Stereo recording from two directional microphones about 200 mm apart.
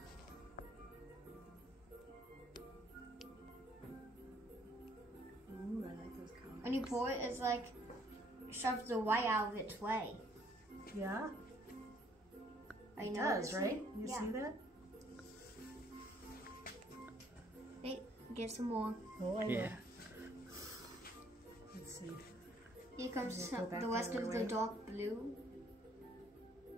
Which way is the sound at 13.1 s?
15° right (ahead or behind).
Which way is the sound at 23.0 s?
15° right (ahead or behind).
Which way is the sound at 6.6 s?
10° right (ahead or behind).